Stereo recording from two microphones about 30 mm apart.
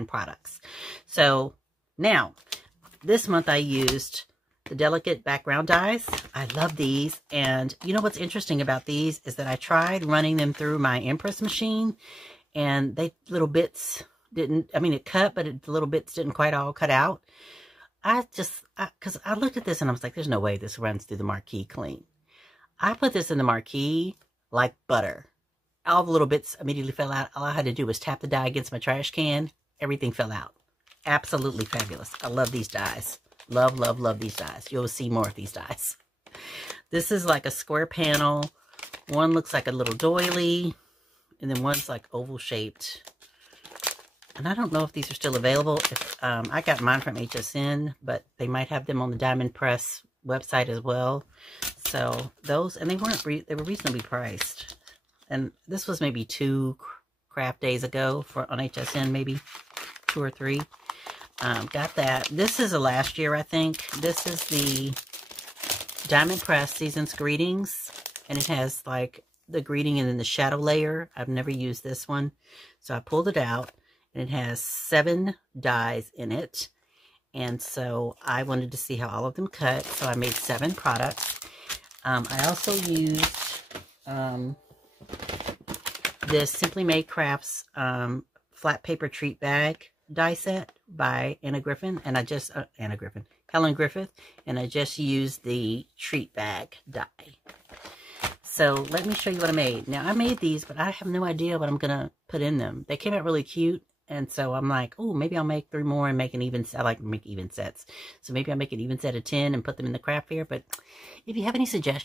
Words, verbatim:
products. So now, this month I used the Delicate Background Dyes. I love these. And you know what's interesting about these is that I tried running them through my Empress machine, and they little bits didn't, I mean, it cut, but it, the little bits didn't quite all cut out. I just, because I, I looked at this and I was like, there's no way this runs through the Marquee clean. I put this in the Marquee like butter. All the little bits immediately fell out. All I had to do was tap the dye against my trash can. Everything fell out. Absolutely fabulous. I love these dyes. Love, love, love these dyes. You'll see more of these dyes. This is like a square panel. One looks like a little doily. And then one's like oval shaped. And I don't know if these are still available. If, um, I got mine from H S N, but they might have them on the Diamond Press website as well. So those, and they weren't, re they were reasonably priced. And this was maybe two craft days ago for on H S N, maybe two or three. Um, got that. This is a last year, I think. This is the Diamond Press Season's Greetings. And it has like the greeting and then the shadow layer. I've never used this one. So I pulled it out. And it has seven dyes in it. And so I wanted to see how all of them cut. So I made seven products. Um, I also used um, this Simply Made Crafts um, flat paper treat bag die set by Anna Griffin. And I just, uh, Anna Griffin, Helen Griffith. And I just used the treat bag die. So let me show you what I made. Now I made these, but I have no idea what I'm going to put in them. They came out really cute. And so I'm like, oh, maybe I'll make three more and make an even set. I like to make even sets. So maybe I'll make an even set of ten and put them in the craft fair. But if you have any suggestions,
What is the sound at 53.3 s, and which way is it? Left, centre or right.
Speech, centre.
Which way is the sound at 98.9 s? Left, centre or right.
Right.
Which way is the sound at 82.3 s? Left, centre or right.
Right.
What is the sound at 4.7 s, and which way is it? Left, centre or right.
Speech, right.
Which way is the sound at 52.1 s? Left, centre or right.
Right.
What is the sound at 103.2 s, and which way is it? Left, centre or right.
Speech, right.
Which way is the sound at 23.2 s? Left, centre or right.
Right.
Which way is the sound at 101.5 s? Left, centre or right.
Right.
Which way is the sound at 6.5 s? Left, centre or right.
Right.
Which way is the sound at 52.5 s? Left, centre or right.
Right.